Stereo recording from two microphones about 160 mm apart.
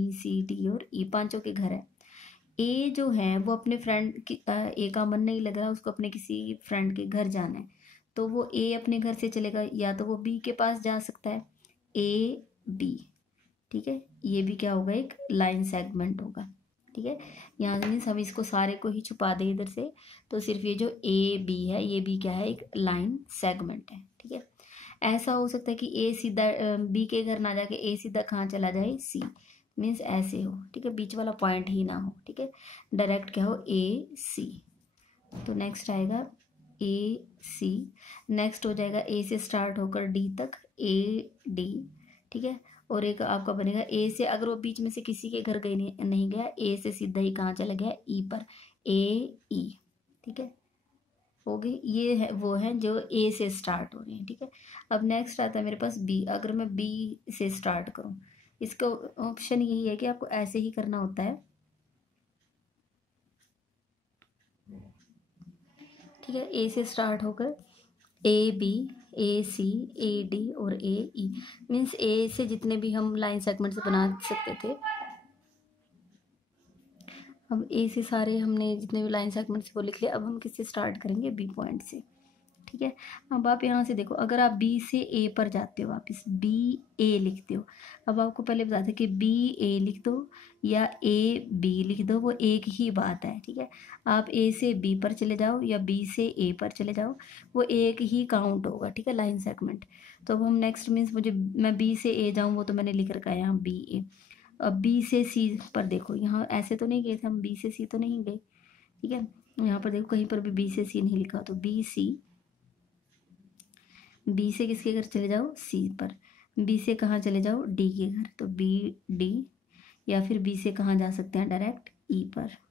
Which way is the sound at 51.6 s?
50° left (ahead or behind).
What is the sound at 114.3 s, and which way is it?
Speech, 60° left (ahead or behind).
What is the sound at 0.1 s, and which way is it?
Speech, 50° left (ahead or behind).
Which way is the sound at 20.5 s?
40° left (ahead or behind).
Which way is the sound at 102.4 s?
55° left (ahead or behind).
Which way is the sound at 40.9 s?
50° left (ahead or behind).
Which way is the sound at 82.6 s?
55° left (ahead or behind).